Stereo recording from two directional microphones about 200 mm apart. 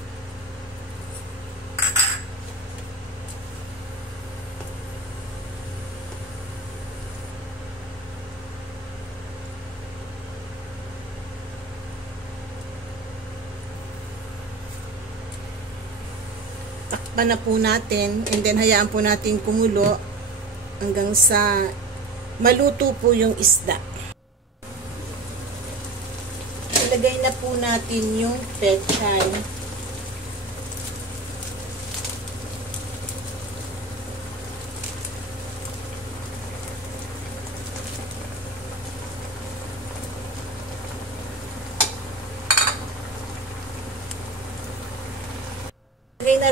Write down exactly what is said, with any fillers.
Takpan na po natin and then hayaan po natin kumulo hanggang sa maluto po yung isda. Ilagay na po natin yung pechay. Ilagay na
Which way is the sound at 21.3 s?
45° right (ahead or behind).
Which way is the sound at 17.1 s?
45° right (ahead or behind).